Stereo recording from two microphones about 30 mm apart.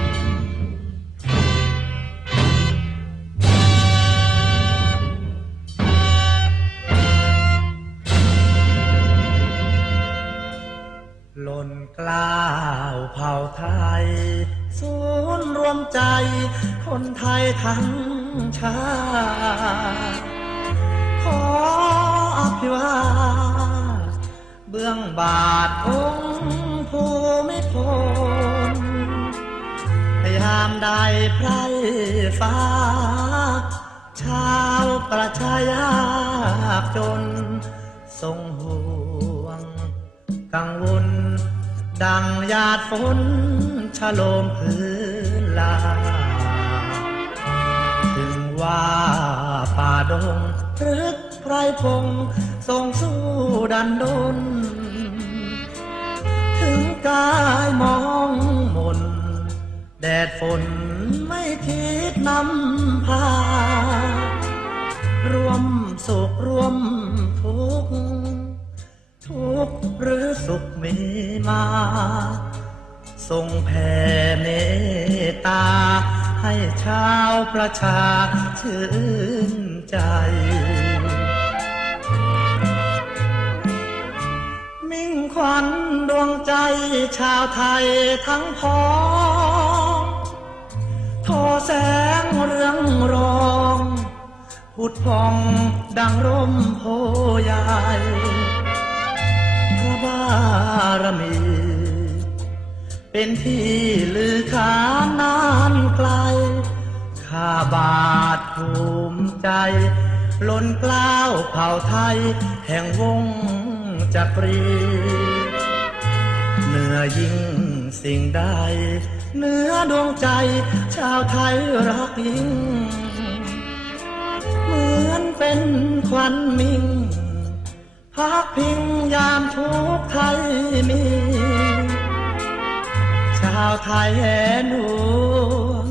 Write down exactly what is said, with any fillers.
หล่นกล้าวเผ่าไทยศูนย์รวมใจคนไทยทั้งชาติขออภิวาทเบื้องบาทองค์ภูมิพลยามใดไพร่ฟ้าชาวประชายากจนทรงห่วงกังวลดังหยาดฝนชโลมพื้นลาถึงว่าป่าดงพฤกษ์ไพรพงทรงสู้ดันดนถึงกายมองมนแดดฝนไม่คิดนำพารวมสุขรวมทุกข์ทุกข์หรือสุขมีมาทรงแผ่เมตตาให้ชาวประชาชื่นใจมิ่งขวัญดวงใจชาวไทยทั้งพ้องโทแสงเรืองรองผุดพองดังร่มโพใหญ่พระบารมีเป็นที่ลือขานนานไกลข้าบาทภูมิใจล้นเกล้าเผ่าไทยแห่งวงจักรีเหนือยิ่งสิ่งใดเหนือดวงใจชาวไทยรักยิ่งเหมือนเป็นควันมิ่งพักพิงยามทุกข์ไทยมีชาวไทยแห่หลวง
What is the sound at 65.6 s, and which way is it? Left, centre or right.
Music, centre.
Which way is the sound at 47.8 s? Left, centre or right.
Left.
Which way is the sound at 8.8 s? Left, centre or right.
Left.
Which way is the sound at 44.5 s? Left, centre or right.
Left.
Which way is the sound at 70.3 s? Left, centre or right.
Left.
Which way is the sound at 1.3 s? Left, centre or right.
Centre.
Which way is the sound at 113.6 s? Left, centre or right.
Left.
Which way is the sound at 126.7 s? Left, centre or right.
Left.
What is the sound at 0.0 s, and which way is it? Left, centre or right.
Music, left.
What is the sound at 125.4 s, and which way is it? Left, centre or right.
Music, left.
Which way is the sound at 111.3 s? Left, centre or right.
Left.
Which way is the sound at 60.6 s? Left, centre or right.
Centre.